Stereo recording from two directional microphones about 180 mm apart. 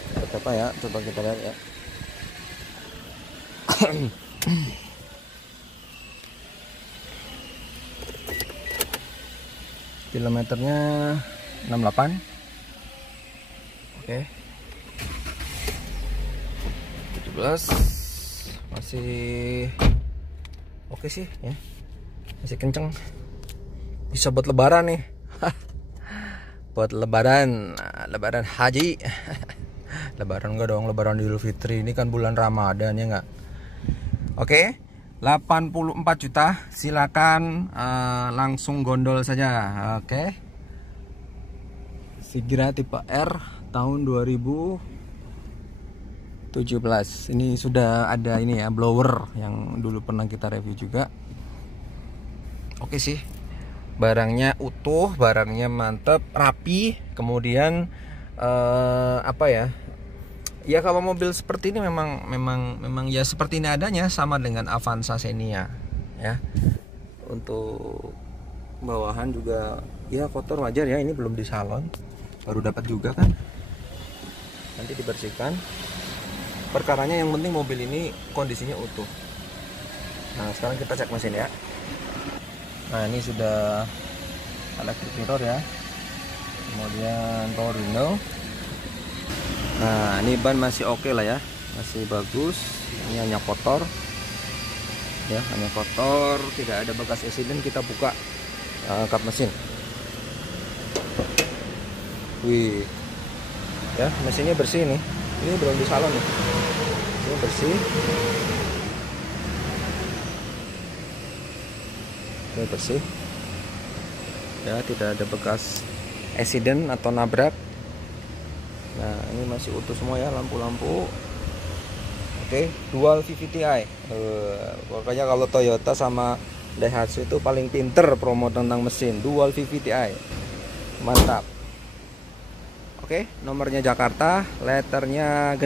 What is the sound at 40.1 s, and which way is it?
Speech, 25° left (ahead or behind).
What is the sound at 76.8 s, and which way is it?
Speech, 15° left (ahead or behind).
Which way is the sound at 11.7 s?
5° right (ahead or behind).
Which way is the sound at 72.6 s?
10° right (ahead or behind).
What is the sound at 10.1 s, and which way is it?
Speech, 15° right (ahead or behind).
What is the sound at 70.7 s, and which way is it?
Speech, centre (ahead or behind).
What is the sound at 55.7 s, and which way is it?
Speech, 35° right (ahead or behind).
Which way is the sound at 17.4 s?
20° right (ahead or behind).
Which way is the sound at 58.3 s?
10° left (ahead or behind).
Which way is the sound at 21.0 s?
15° right (ahead or behind).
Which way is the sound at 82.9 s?
5° right (ahead or behind).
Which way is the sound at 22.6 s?
10° right (ahead or behind).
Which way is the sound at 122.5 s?
5° left (ahead or behind).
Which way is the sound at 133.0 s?
5° left (ahead or behind).